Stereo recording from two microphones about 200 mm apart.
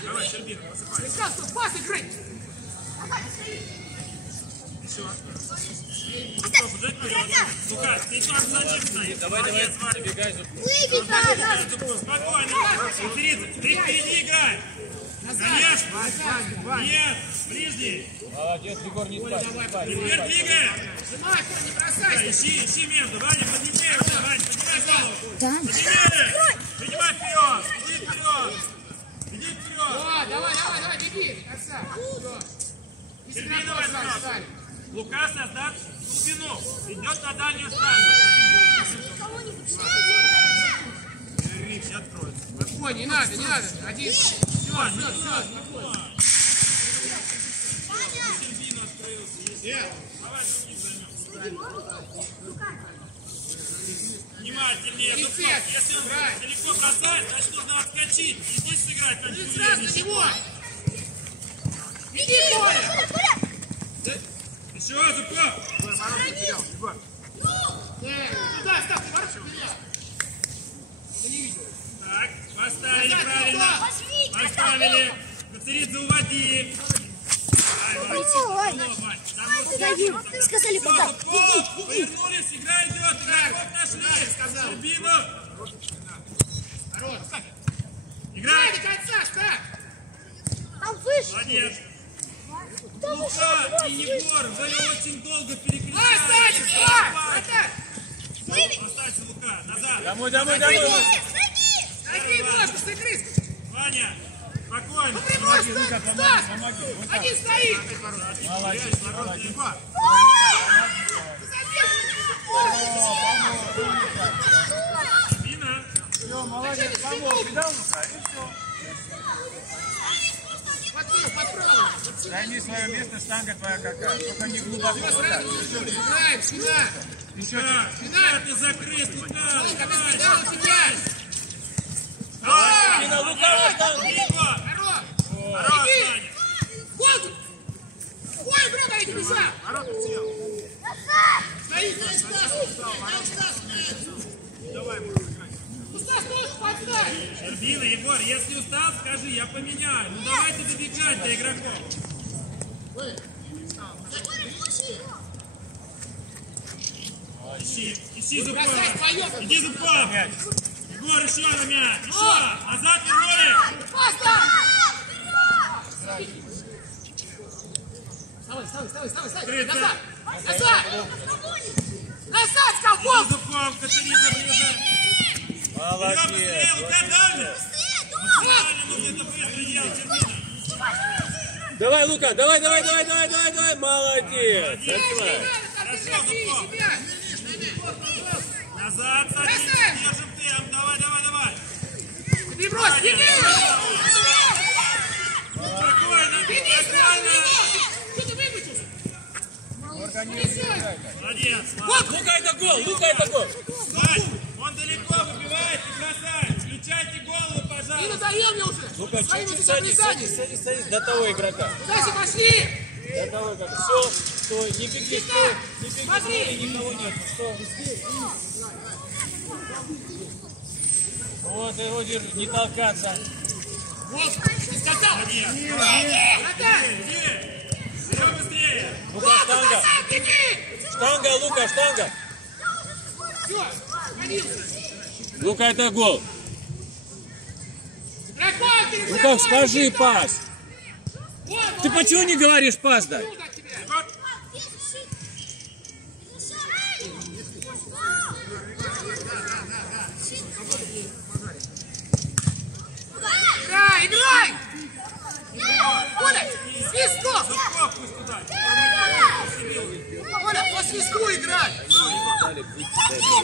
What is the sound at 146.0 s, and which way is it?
Chatter, 30° left (ahead or behind).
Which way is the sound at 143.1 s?
40° left (ahead or behind).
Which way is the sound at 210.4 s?
40° right (ahead or behind).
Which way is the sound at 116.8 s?
40° left (ahead or behind).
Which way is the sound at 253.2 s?
25° right (ahead or behind).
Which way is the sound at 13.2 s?
50° left (ahead or behind).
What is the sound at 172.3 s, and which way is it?
Speech, 20° left (ahead or behind).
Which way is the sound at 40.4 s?
40° right (ahead or behind).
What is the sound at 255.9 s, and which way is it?
Children playing, 20° left (ahead or behind).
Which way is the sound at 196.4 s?
40° left (ahead or behind).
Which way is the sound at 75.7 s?
50° left (ahead or behind).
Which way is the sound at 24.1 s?
50° left (ahead or behind).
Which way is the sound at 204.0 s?
40° right (ahead or behind).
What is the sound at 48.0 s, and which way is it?
Children playing, 55° right (ahead or behind).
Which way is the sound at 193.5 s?
50° left (ahead or behind).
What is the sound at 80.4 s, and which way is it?
Speech, 35° left (ahead or behind).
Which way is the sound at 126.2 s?
50° left (ahead or behind).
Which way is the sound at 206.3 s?
40° left (ahead or behind).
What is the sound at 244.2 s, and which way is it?
Children playing, 35° left (ahead or behind).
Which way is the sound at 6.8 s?
35° left (ahead or behind).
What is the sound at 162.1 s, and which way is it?
Speech, 25° left (ahead or behind).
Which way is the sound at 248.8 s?
50° right (ahead or behind).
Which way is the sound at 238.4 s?
35° right (ahead or behind).